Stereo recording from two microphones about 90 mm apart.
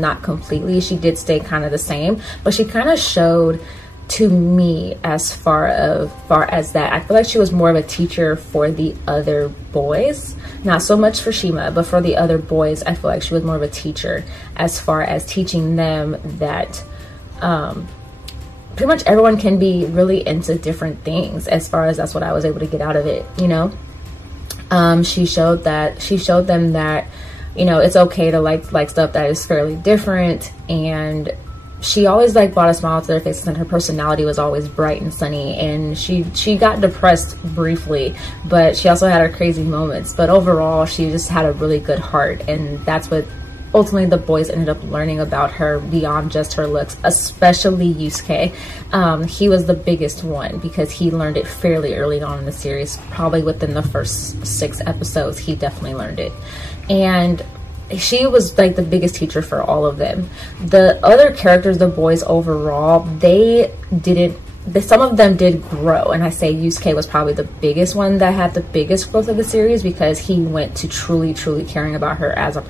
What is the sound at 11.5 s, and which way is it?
Speech, 15° right (ahead or behind).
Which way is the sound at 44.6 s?
Centre (ahead or behind).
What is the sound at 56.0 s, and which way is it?
Speech, 10° left (ahead or behind).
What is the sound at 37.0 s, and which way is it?
A woman's voice, 10° right (ahead or behind).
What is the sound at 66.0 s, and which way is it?
Speech, 10° right (ahead or behind).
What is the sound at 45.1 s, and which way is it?
Speech, 15° left (ahead or behind).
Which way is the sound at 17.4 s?
5° right (ahead or behind).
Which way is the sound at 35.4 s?
20° right (ahead or behind).